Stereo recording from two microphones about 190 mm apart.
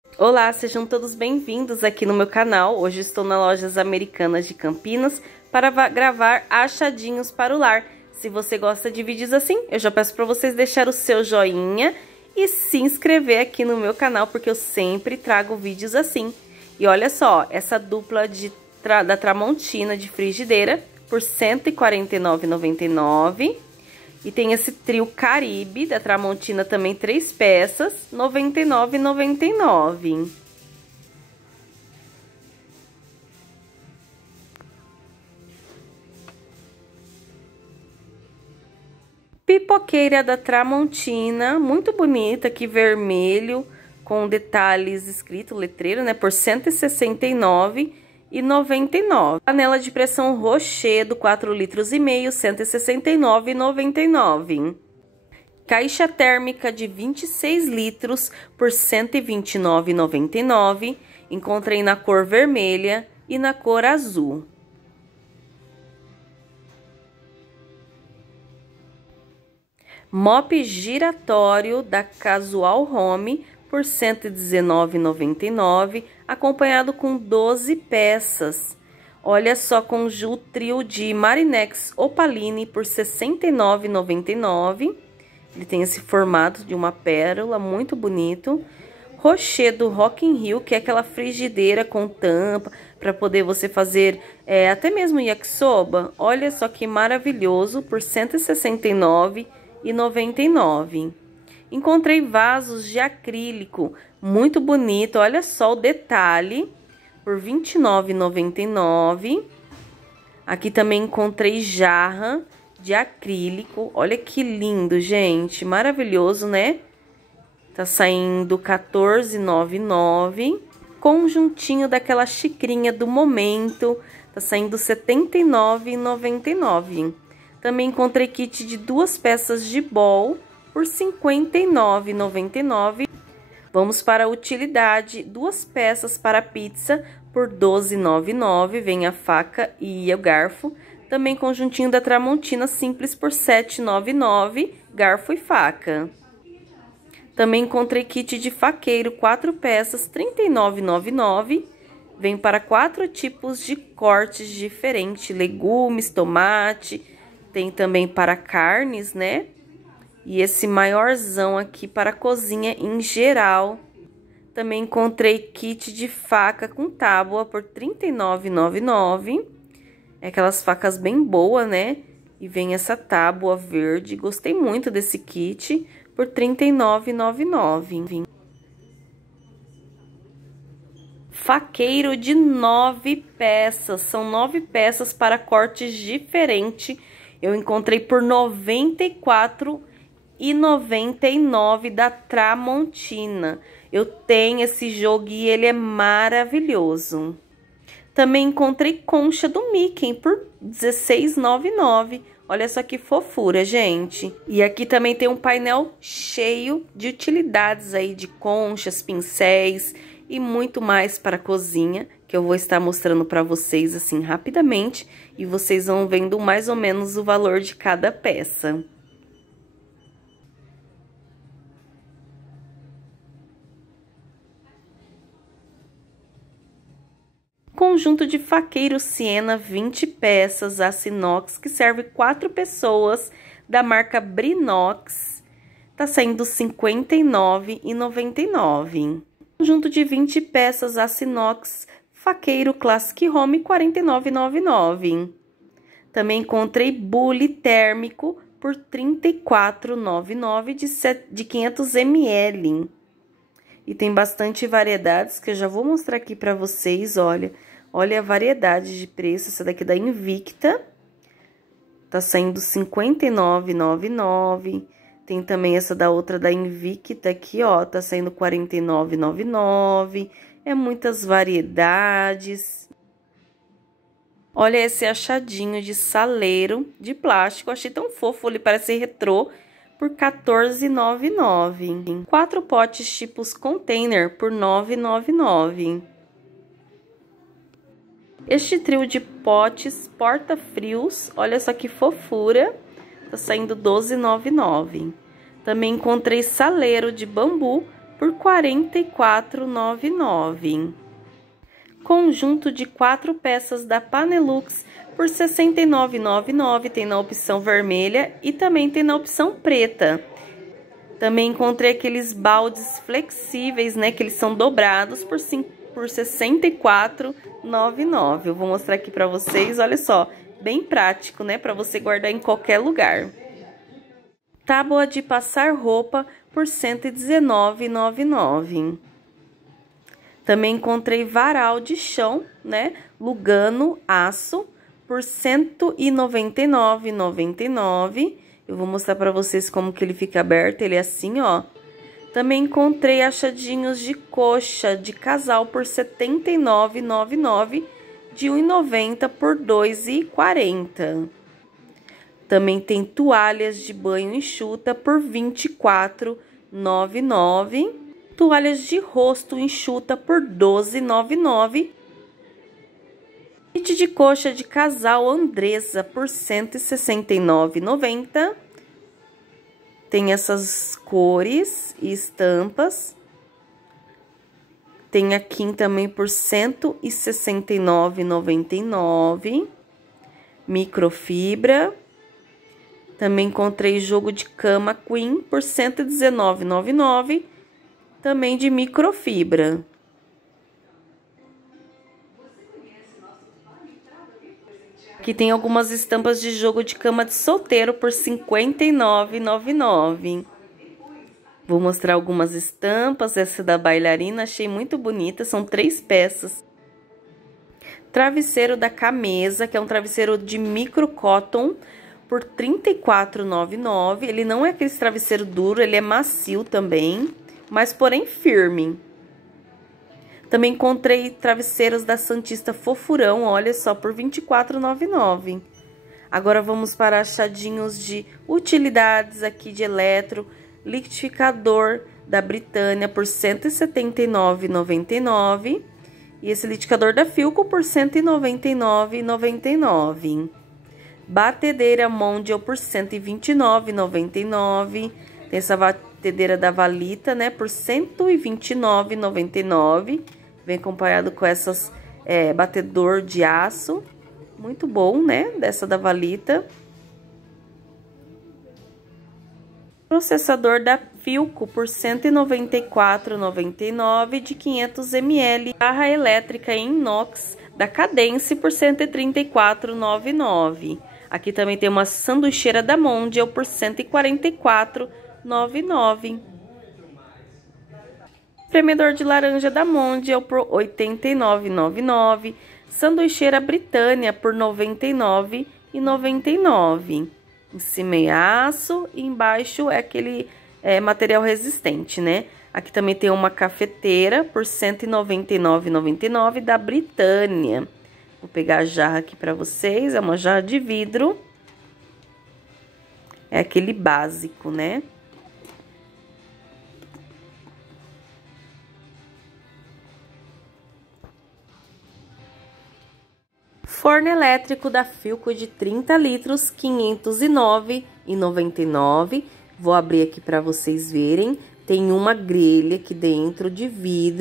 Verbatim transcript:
Olá, sejam todos bem-vindos aqui no meu canal. Hoje estou nas Lojas Americanas de Campinas para gravar achadinhos para o lar. Se você gosta de vídeos assim, eu já peço para vocês deixar o seu joinha e se inscrever aqui no meu canal, porque eu sempre trago vídeos assim. E olha só, essa dupla de tra da Tramontina de frigideira por cento e quarenta e nove reais e noventa e nove centavos. E tem esse trio Caribe da Tramontina também, três peças, noventa e nove reais e noventa e nove centavos. Pipoqueira da Tramontina, muito bonita, aqui vermelho, com detalhes escrito, letreiro, né, por cento e sessenta e nove reais e noventa e nove centavos. Panela de pressão Rochedo, quatro litros e meio, cento e sessenta e nove reais e noventa e nove centavos. Caixa térmica de vinte e seis litros por cento e vinte e nove reais e noventa e nove centavos. Encontrei na cor vermelha e na cor azul. Mop giratório da Casual Home por cento e dezenove reais e noventa e nove centavos, acompanhado com doze peças. Olha só, conjunto trio de Marinex Opaline por sessenta e nove reais e noventa e nove centavos. Ele tem esse formato de uma pérola, muito bonito. Rochedo Rock in Rio, que é aquela frigideira com tampa, para poder você fazer é, até mesmo yakisoba. Olha só que maravilhoso, por cento e sessenta e nove reais e noventa e nove centavos. Encontrei vasos de acrílico, muito bonito, olha só o detalhe, por vinte e nove reais e noventa e nove centavos. Aqui também encontrei jarra de acrílico, olha que lindo, gente, maravilhoso, né? Tá saindo quatorze reais e noventa e nove centavos. Conjuntinho daquela xicrinha do momento, tá saindo setenta e nove reais e noventa e nove centavos. Também encontrei kit de duas peças de bowl por cinquenta e nove reais e noventa e nove centavos. Vamos para a utilidade, duas peças para pizza por doze reais e noventa e nove centavos. Vem a faca e o garfo. Também conjuntinho da Tramontina simples por sete reais e noventa e nove centavos, garfo e faca. Também encontrei kit de faqueiro, quatro peças, trinta e nove reais e noventa e nove centavos. Vem para quatro tipos de cortes diferentes, legumes, tomate. Tem também para carnes, né? E esse maiorzão aqui para cozinha em geral. Também encontrei kit de faca com tábua por trinta e nove reais e noventa e nove centavos. É aquelas facas bem boas, né? E vem essa tábua verde. Gostei muito desse kit por trinta e nove reais e noventa e nove centavos. Faqueiro de nove peças. São nove peças para cortes diferentes. Eu encontrei por noventa e quatro reais e noventa e nove centavos da Tramontina. Eu tenho esse jogo e ele é maravilhoso. Também encontrei concha do Mickey por dezesseis reais e noventa e nove centavos. Olha só que fofura, gente. E aqui também tem um painel cheio de utilidades aí de conchas, pincéis e muito mais para a cozinha, que eu vou estar mostrando para vocês assim rapidamente, e vocês vão vendo mais ou menos o valor de cada peça. Conjunto de faqueiro Siena, vinte peças, aço inox, que serve quatro pessoas, da marca Brinox. Tá saindo cinquenta e nove reais e noventa e nove centavos. Conjunto de vinte peças, aço inox, faqueiro Classic Home, quarenta e nove reais e noventa e nove centavos. Também encontrei bule térmico por trinta e quatro reais e noventa e nove centavos de quinhentos mililitros. E tem bastante variedades que eu já vou mostrar aqui pra vocês, olha. Olha a variedade de preço, essa daqui da Invicta. Tá saindo cinquenta e nove reais e noventa e nove centavos. Tem também essa da outra da Invicta aqui, ó, tá saindo quarenta e nove reais e noventa e nove centavos. É muitas variedades. Olha esse achadinho de saleiro de plástico. Achei tão fofo, ele parece retrô, por quatorze reais e noventa e nove centavos. Quatro potes tipos container por nove reais e noventa e nove centavos. Este trio de potes porta-frios, olha só que fofura, tá saindo doze reais e noventa e nove centavos. Também encontrei saleiro de bambu por quarenta e quatro reais e noventa e nove centavos. Conjunto de quatro peças da Panelux por sessenta e nove reais e noventa e nove centavos, tem na opção vermelha e também tem na opção preta. Também encontrei aqueles baldes flexíveis, né, que eles são dobrados por, por sessenta e quatro reais e noventa e nove centavos. Eu vou mostrar aqui pra vocês, olha só, bem prático, né, pra você guardar em qualquer lugar. Tábua de passar roupa por cento e dezenove reais e noventa e nove centavos. Também encontrei varal de chão, né, Lugano aço, por cento e noventa e nove reais e noventa e nove centavos. Eu vou mostrar pra vocês como que ele fica aberto, ele é assim, ó. Também encontrei achadinhos de coxa de casal por setenta e nove reais e noventa e nove centavos, de um real e noventa centavos por dois reais e quarenta centavos. Também tem toalhas de banho enxuta por vinte e quatro reais e noventa e nove centavos. Toalhas de rosto enxuta por doze reais e noventa e nove centavos. Kit de coxa de casal Andresa por cento e sessenta e nove reais e noventa centavos. Tem essas cores e estampas. Tem aqui também por cento e sessenta e nove reais e noventa e nove centavos. Microfibra. Também encontrei jogo de cama Queen por cento e dezenove reais e noventa e nove centavos. Também de microfibra. Aqui tem algumas estampas de jogo de cama de solteiro por cinquenta e nove reais e noventa e nove centavos. Vou mostrar algumas estampas. Essa da bailarina, achei muito bonita, são três peças. Travesseiro da Camesa, que é um travesseiro de micro cotton, por trinta e quatro reais e noventa e nove centavos. Ele não é aquele travesseiro duro, ele é macio também, mas porém firme. Também encontrei travesseiros da Santista Fofurão, olha só, por vinte e quatro reais e noventa e nove centavos. Agora vamos para achadinhos de utilidades aqui de eletro, liquidificador da Britânia por cento e setenta e nove reais e noventa e nove centavos. E esse liquidificador da Philco por cento e noventa e nove reais e noventa e nove centavos. Batedeira Mondial por cento e vinte e nove reais e noventa e nove centavos. Tem essa batedeira da Valita, né, por cento e vinte e nove reais e noventa e nove centavos. Vem acompanhado com essas é, batedor de aço. Muito bom, né, dessa da Valita. Processador da Philco por cento e noventa e quatro reais e noventa e nove centavos, de quinhentos mililitros. Barra elétrica em inox da Cadence por cento e trinta e quatro reais e noventa e nove centavos. Aqui também tem uma sanduicheira da Mondial por cento e quarenta e quatro reais e noventa e nove centavos. Espremedor de laranja da Mondial por oitenta e nove reais e noventa e nove centavos. Sanduicheira Britânia por noventa e nove reais e noventa e nove centavos. Em cima é aço e embaixo é aquele é, material resistente, né? Aqui também tem uma cafeteira por cento e noventa e nove reais e noventa e nove centavos da Britânia. Vou pegar a jarra aqui para vocês, é uma jarra de vidro. É aquele básico, né? Forno elétrico da Philco de trinta litros, quinhentos e nove reais e noventa e nove centavos. Vou abrir aqui para vocês verem. Tem uma grelha aqui dentro de vidro.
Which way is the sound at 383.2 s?
10° right (ahead or behind).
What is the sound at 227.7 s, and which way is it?
A woman's voice, 5° right (ahead or behind).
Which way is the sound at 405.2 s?
10° right (ahead or behind).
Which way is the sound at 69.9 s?
5° right (ahead or behind).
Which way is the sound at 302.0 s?
5° right (ahead or behind).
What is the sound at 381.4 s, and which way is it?
A woman's voice, 10° right (ahead or behind).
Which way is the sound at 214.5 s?
10° right (ahead or behind).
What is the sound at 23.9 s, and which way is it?
A woman's voice, 5° right (ahead or behind).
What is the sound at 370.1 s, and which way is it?
Speech, 10° right (ahead or behind).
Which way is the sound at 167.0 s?
5° right (ahead or behind).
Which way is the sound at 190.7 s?
5° right (ahead or behind).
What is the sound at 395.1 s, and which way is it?
A woman's voice, 10° right (ahead or behind).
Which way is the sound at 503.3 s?
10° right (ahead or behind).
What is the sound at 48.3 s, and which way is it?
A woman's voice, 5° right (ahead or behind).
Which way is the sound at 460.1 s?
10° right (ahead or behind).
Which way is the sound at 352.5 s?
10° right (ahead or behind).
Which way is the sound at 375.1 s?
10° right (ahead or behind).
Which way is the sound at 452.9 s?
15° right (ahead or behind).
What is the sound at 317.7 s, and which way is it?
Speech, 15° right (ahead or behind).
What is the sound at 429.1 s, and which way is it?
A woman's voice, 10° right (ahead or behind).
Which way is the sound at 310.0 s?
10° right (ahead or behind).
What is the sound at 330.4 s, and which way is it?
Speech, 10° right (ahead or behind).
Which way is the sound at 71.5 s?
5° right (ahead or behind).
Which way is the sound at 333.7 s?
10° right (ahead or behind).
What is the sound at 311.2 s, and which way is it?
A woman's voice, 10° right (ahead or behind).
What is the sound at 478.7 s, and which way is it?
Speech, 10° right (ahead or behind).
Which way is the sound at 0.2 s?
10° right (ahead or behind).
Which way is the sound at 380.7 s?
10° right (ahead or behind).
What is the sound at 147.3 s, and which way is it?
A woman's voice, 10° right (ahead or behind).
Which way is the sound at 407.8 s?
10° right (ahead or behind).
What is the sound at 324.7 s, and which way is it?
Speech, 10° right (ahead or behind).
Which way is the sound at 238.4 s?
10° right (ahead or behind).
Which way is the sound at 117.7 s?
10° right (ahead or behind).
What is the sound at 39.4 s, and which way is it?
Speech, 5° right (ahead or behind).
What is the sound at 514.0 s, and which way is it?
A woman's voice, 5° right (ahead or behind).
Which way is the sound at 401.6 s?
10° right (ahead or behind).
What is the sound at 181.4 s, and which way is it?
Speech, 5° right (ahead or behind).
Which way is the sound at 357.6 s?
10° right (ahead or behind).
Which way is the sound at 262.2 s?
15° right (ahead or behind).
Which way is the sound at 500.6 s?
10° right (ahead or behind).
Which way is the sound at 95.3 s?
5° right (ahead or behind).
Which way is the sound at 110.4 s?
10° right (ahead or behind).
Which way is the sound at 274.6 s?
5° right (ahead or behind).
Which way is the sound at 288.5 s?
10° right (ahead or behind).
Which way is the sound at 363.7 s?
5° right (ahead or behind).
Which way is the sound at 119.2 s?
5° right (ahead or behind).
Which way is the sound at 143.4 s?
5° right (ahead or behind).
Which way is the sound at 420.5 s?
10° right (ahead or behind).